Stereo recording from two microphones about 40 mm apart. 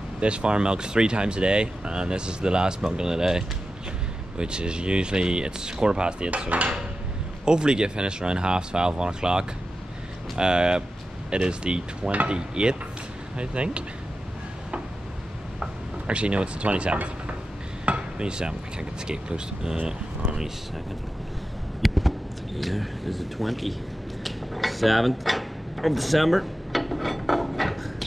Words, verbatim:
This farm milks three times a day, and this is the last milk of the day, which is usually, it's quarter past eight, so hopefully get finished around half twelve, one o'clock. Uh, it is the twenty-eighth, I think. Actually, no, it's the twenty-seventh. twenty-seventh, I can't get the skate close. Uh, only a second. Yeah, this is the twenty-seventh of December.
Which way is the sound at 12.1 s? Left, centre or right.
Right.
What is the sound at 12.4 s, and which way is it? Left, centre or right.
Speech, right.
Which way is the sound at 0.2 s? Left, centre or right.
Right.